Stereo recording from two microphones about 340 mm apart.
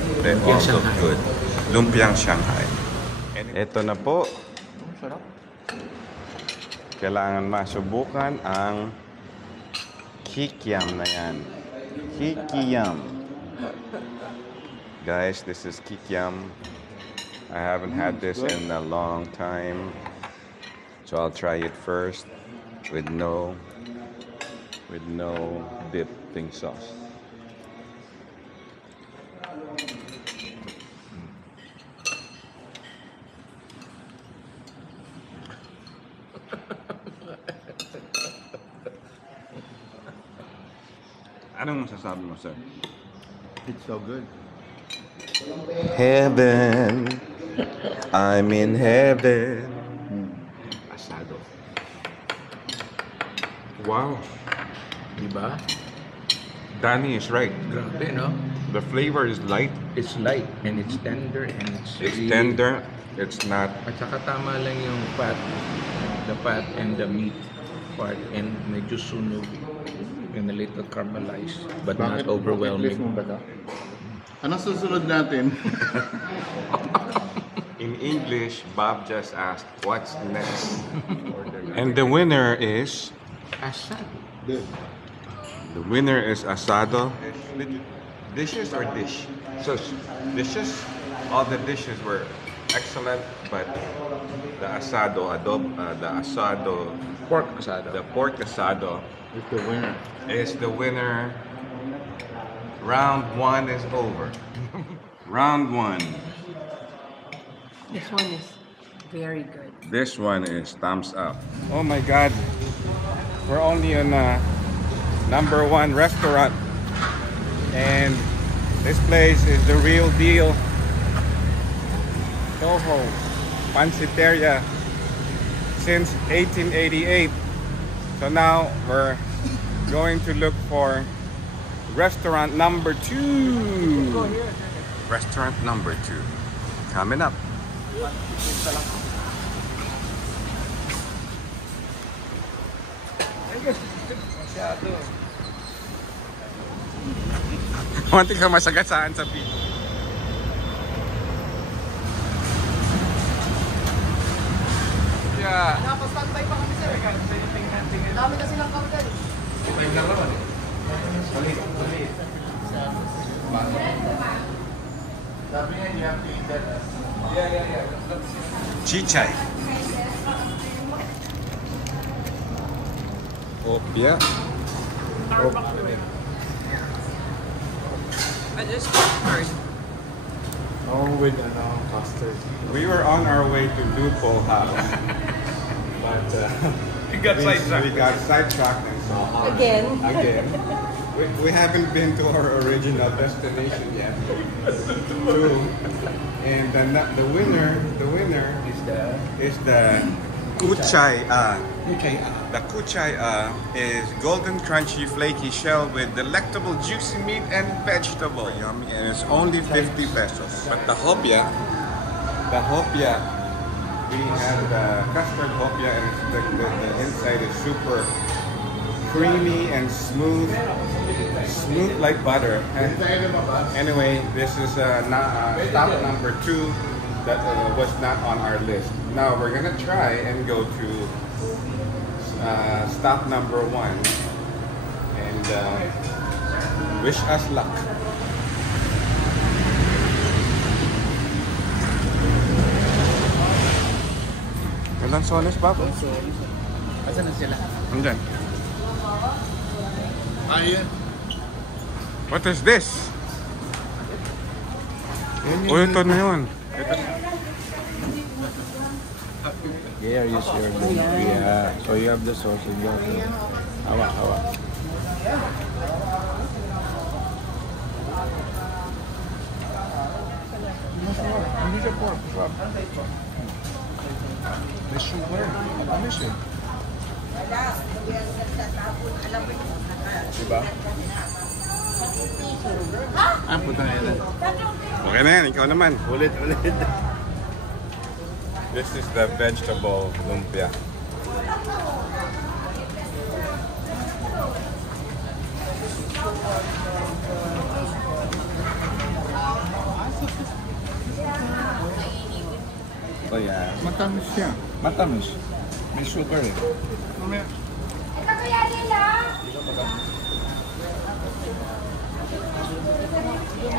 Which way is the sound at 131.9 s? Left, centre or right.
Centre.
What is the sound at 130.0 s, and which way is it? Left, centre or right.
Speech, centre.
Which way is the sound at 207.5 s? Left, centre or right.
Centre.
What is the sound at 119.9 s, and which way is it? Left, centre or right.
Speech, centre.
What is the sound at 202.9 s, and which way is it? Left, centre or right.
Speech, centre.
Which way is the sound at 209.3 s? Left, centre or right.
Centre.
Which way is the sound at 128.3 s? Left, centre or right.
Centre.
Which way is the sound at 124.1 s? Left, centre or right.
Centre.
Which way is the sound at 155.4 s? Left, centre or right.
Centre.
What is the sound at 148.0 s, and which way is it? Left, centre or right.
Speech, centre.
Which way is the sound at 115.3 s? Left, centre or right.
Centre.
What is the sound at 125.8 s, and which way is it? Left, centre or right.
Speech, centre.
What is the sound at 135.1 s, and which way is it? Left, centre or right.
Speech, centre.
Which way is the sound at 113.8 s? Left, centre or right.
Centre.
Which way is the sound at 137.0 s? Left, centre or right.
Centre.